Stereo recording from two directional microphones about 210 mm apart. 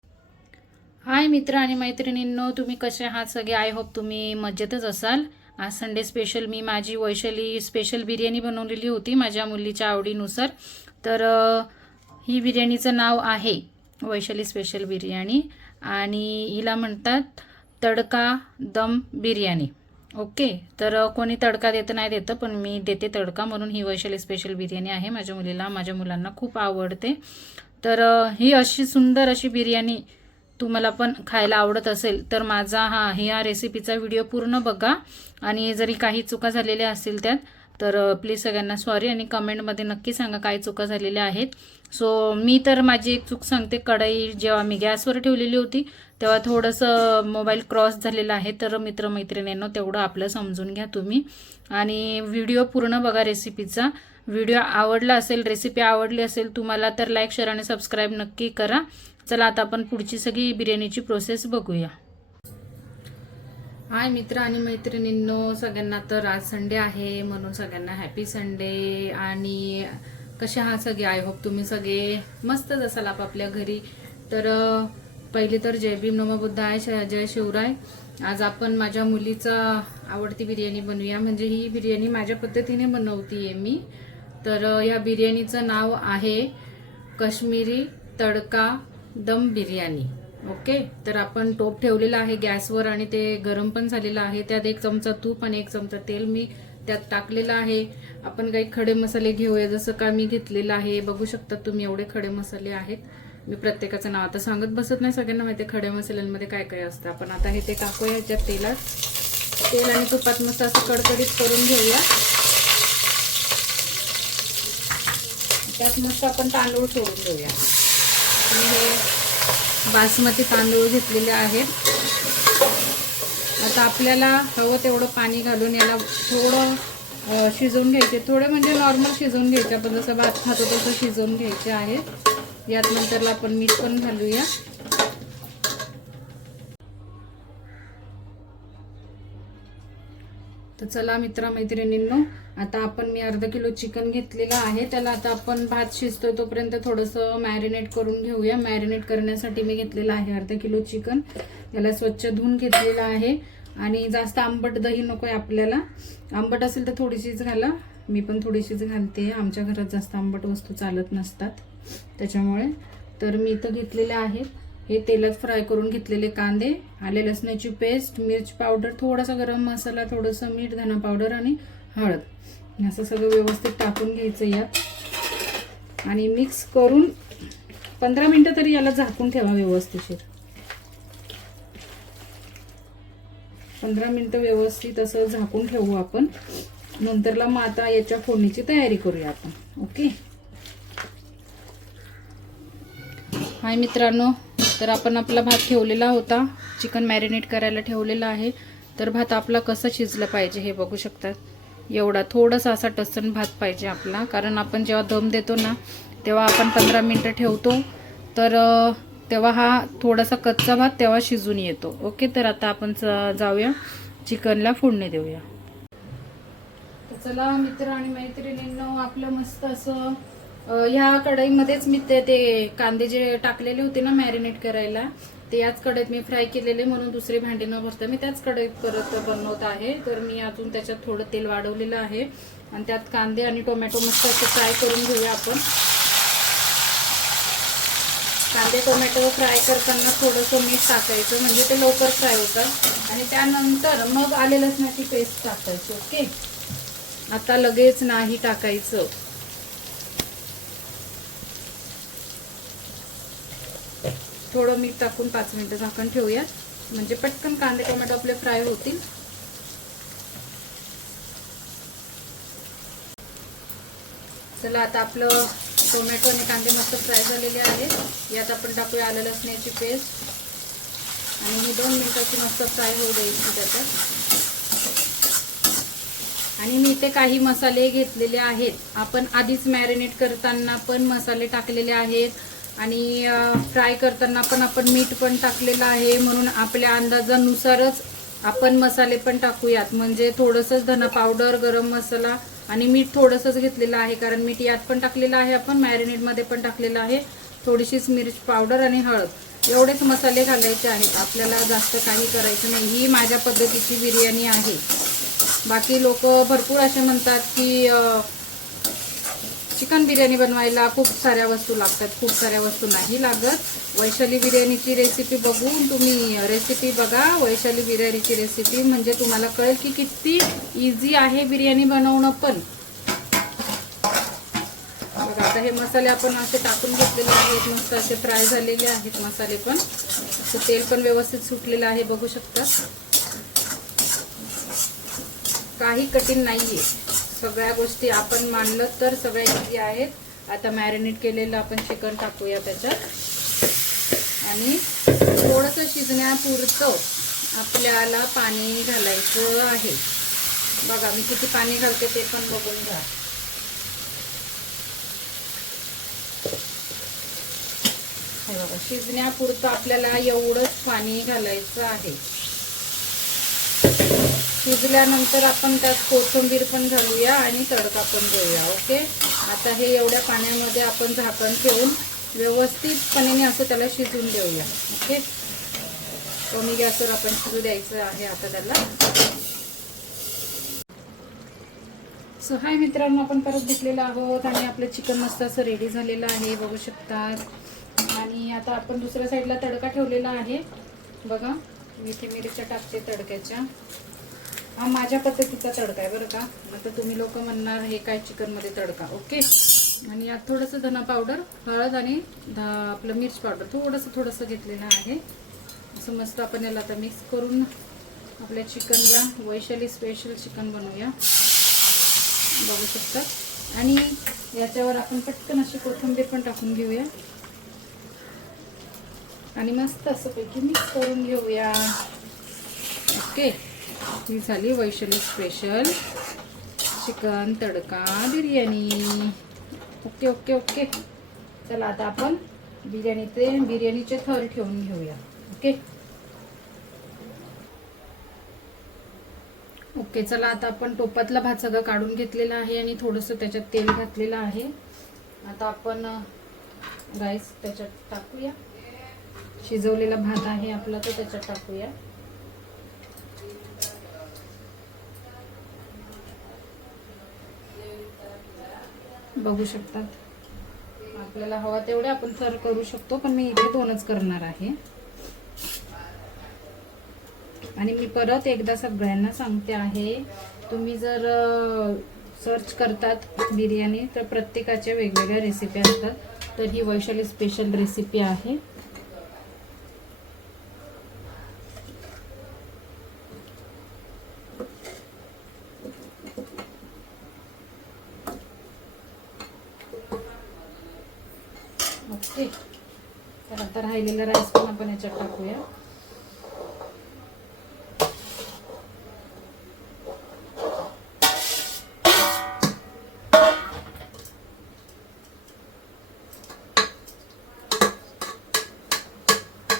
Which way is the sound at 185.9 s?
35° left (ahead or behind).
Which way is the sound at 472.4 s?
40° left (ahead or behind).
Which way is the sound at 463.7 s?
40° left (ahead or behind).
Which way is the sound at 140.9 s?
50° left (ahead or behind).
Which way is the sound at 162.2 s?
50° left (ahead or behind).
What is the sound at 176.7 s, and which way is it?
Speech, 35° left (ahead or behind).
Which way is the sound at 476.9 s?
30° left (ahead or behind).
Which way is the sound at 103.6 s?
50° left (ahead or behind).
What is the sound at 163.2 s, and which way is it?
Speech, 40° left (ahead or behind).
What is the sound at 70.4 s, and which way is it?
A woman's voice, 50° left (ahead or behind).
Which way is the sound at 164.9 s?
35° left (ahead or behind).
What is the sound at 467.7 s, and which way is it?
Speech, 40° left (ahead or behind).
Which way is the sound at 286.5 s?
50° left (ahead or behind).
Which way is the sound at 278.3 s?
50° left (ahead or behind).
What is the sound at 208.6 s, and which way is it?
Speech, 15° left (ahead or behind).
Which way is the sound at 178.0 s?
35° left (ahead or behind).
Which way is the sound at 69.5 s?
50° left (ahead or behind).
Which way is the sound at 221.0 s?
40° left (ahead or behind).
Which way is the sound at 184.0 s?
35° left (ahead or behind).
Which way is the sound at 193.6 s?
20° left (ahead or behind).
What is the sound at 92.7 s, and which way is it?
A woman's voice, 55° left (ahead or behind).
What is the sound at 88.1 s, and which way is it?
Speech, 50° left (ahead or behind).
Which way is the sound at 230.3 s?
35° left (ahead or behind).